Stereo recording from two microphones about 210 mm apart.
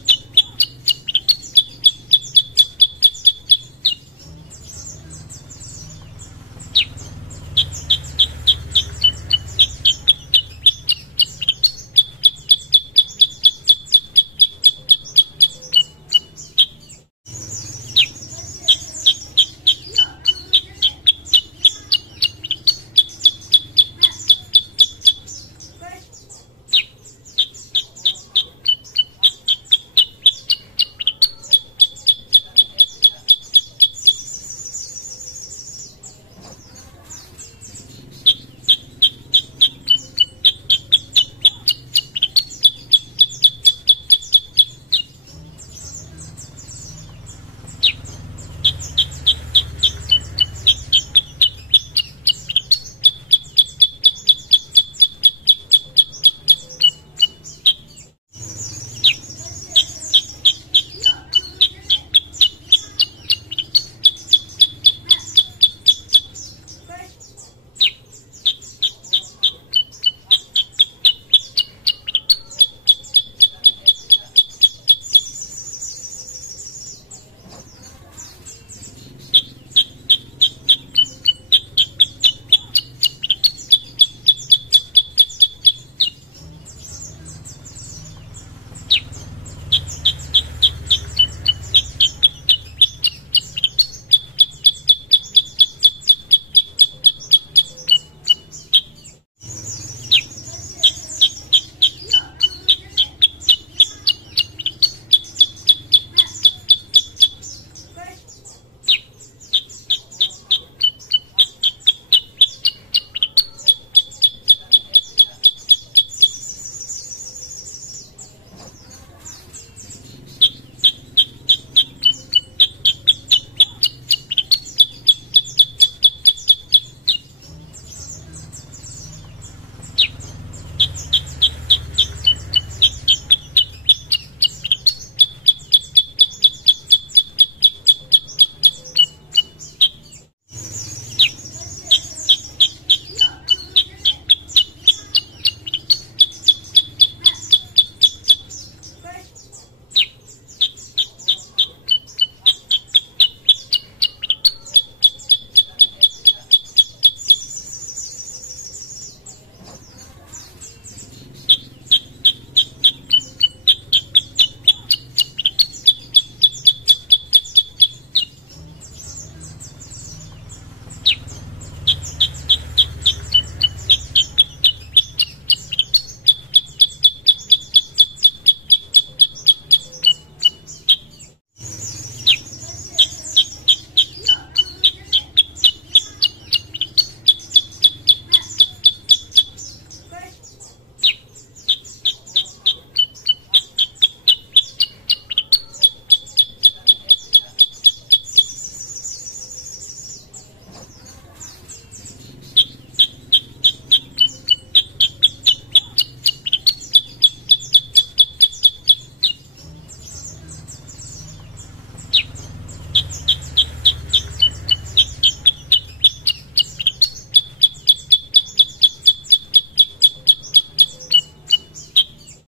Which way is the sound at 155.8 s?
10° left (ahead or behind).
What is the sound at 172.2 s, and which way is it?
Bird, 5° left (ahead or behind).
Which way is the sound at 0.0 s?
5° left (ahead or behind).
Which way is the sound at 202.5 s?
10° left (ahead or behind).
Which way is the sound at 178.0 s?
10° left (ahead or behind).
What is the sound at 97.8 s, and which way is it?
Chirp, 10° left (ahead or behind).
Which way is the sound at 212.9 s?
5° left (ahead or behind).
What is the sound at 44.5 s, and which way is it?
Chirp, 5° left (ahead or behind).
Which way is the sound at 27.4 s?
5° left (ahead or behind).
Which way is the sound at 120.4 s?
10° left (ahead or behind).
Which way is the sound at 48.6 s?
5° left (ahead or behind).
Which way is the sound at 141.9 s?
5° left (ahead or behind).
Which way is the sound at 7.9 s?
5° left (ahead or behind).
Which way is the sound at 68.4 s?
5° left (ahead or behind).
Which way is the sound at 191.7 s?
5° left (ahead or behind).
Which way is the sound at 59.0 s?
5° left (ahead or behind).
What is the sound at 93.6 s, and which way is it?
Chirp, 10° left (ahead or behind).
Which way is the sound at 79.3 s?
10° left (ahead or behind).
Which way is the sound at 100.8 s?
5° left (ahead or behind).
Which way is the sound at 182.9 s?
5° left (ahead or behind).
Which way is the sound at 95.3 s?
5° left (ahead or behind).